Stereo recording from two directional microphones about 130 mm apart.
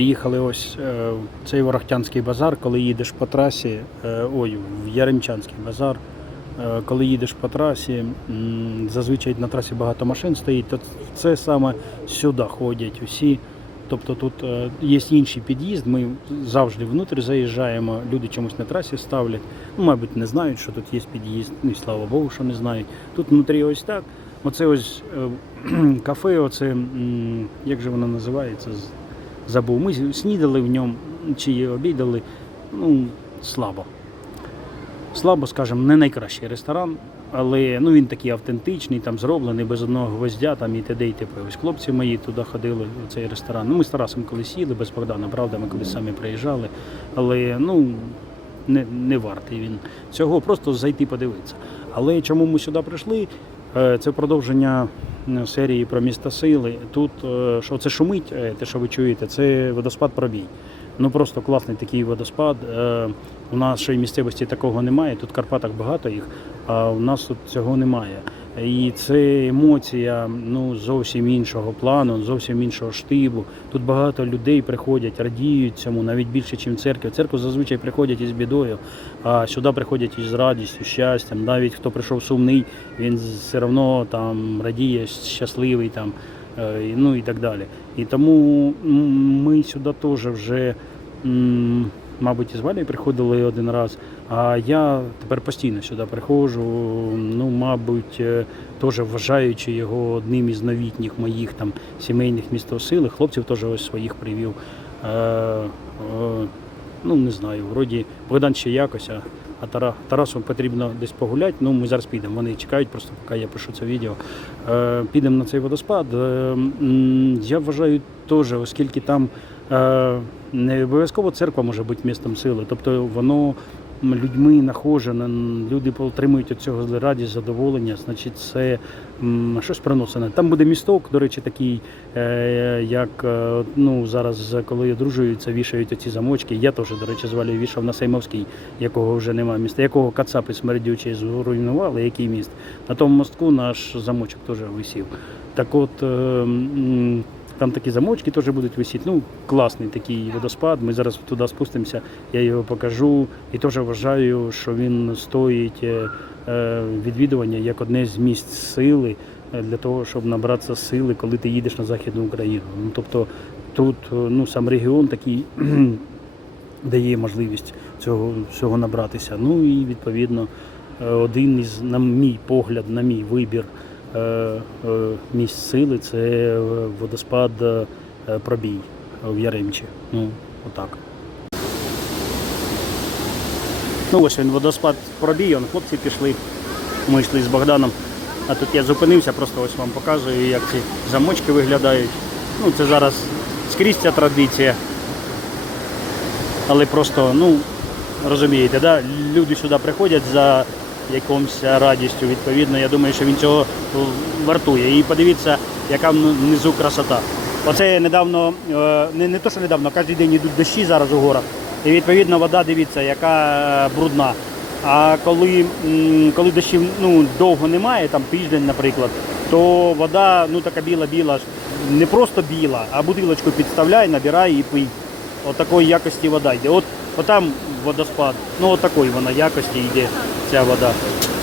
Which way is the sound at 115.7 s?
5° left (ahead or behind).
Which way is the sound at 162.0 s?
20° left (ahead or behind).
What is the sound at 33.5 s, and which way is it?
Speech, 10° left (ahead or behind).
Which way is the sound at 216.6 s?
10° left (ahead or behind).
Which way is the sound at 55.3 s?
10° left (ahead or behind).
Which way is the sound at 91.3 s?
5° left (ahead or behind).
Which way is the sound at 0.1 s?
15° left (ahead or behind).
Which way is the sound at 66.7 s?
20° left (ahead or behind).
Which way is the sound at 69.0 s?
15° left (ahead or behind).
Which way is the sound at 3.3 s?
40° left (ahead or behind).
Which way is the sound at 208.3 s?
40° left (ahead or behind).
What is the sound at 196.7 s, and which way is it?
Speech, 5° left (ahead or behind).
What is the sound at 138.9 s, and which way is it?
Speech, 5° left (ahead or behind).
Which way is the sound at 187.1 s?
20° left (ahead or behind).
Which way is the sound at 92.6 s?
10° left (ahead or behind).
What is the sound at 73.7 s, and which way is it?
Speech, 10° left (ahead or behind).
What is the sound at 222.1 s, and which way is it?
Speech, 30° left (ahead or behind).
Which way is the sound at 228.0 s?
15° left (ahead or behind).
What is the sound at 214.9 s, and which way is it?
Speech, 25° left (ahead or behind).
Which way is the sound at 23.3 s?
15° left (ahead or behind).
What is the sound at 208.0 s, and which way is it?
Speech, 40° left (ahead or behind).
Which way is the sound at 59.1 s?
25° left (ahead or behind).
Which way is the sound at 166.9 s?
20° left (ahead or behind).